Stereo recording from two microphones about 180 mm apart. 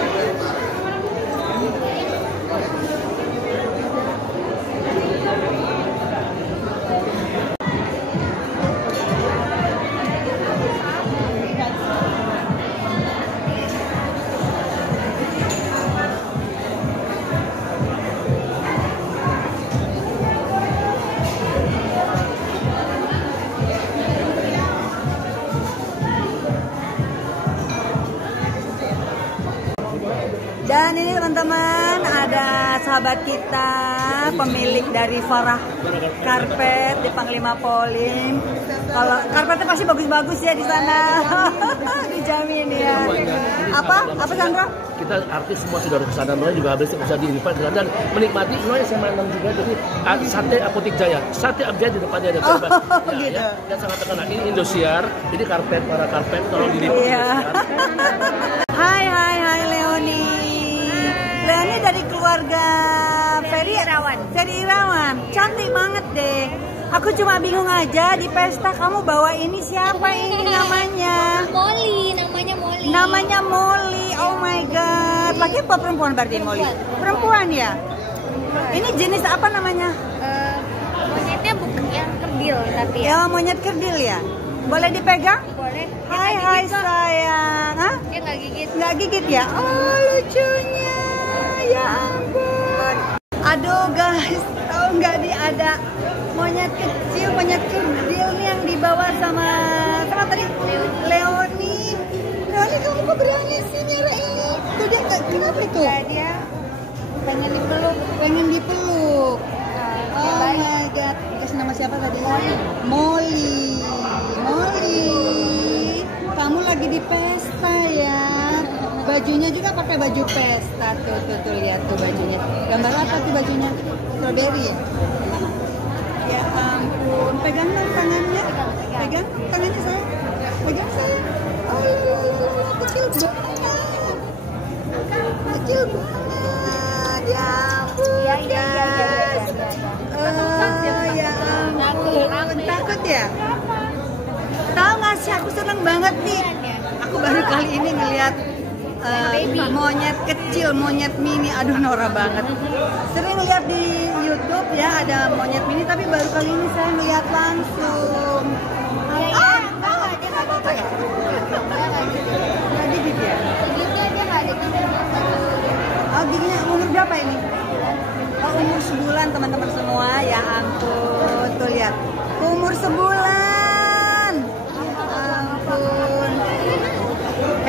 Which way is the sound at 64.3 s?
15° left (ahead or behind).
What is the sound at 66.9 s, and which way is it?
Speech, 10° left (ahead or behind).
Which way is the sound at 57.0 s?
15° left (ahead or behind).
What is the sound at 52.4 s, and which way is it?
Speech, 20° left (ahead or behind).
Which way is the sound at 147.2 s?
Centre (ahead or behind).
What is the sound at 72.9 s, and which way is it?
Speech, 10° left (ahead or behind).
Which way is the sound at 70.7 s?
10° left (ahead or behind).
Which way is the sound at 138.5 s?
15° right (ahead or behind).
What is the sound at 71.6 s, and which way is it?
Speech, 30° right (ahead or behind).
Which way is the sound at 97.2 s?
5° right (ahead or behind).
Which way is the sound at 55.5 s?
10° right (ahead or behind).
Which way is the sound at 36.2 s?
10° left (ahead or behind).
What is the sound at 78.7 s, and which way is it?
Speech, 10° left (ahead or behind).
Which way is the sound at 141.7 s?
40° left (ahead or behind).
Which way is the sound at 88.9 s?
10° left (ahead or behind).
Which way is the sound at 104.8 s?
25° right (ahead or behind).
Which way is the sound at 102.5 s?
20° right (ahead or behind).